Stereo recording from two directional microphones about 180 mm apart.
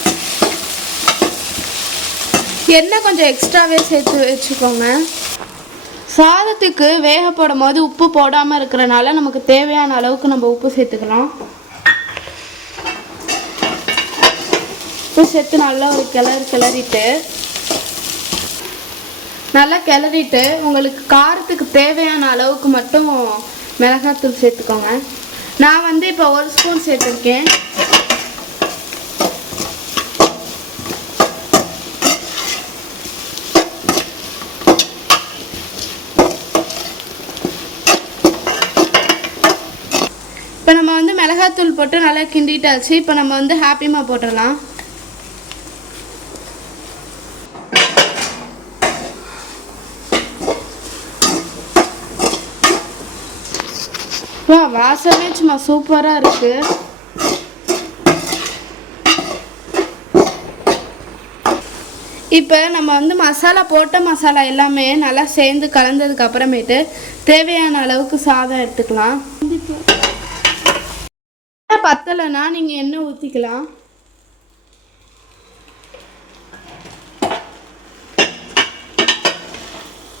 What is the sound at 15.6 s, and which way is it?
A woman's voice, 35° right (ahead or behind).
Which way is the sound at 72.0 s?
50° right (ahead or behind).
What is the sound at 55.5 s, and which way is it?
A woman's voice, 40° right (ahead or behind).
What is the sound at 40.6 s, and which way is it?
A woman's voice, 45° right (ahead or behind).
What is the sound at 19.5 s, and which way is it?
Speech, 65° right (ahead or behind).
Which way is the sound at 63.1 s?
60° right (ahead or behind).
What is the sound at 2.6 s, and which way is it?
Stir, 55° right (ahead or behind).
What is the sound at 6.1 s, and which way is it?
A woman's voice, 40° right (ahead or behind).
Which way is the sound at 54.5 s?
45° right (ahead or behind).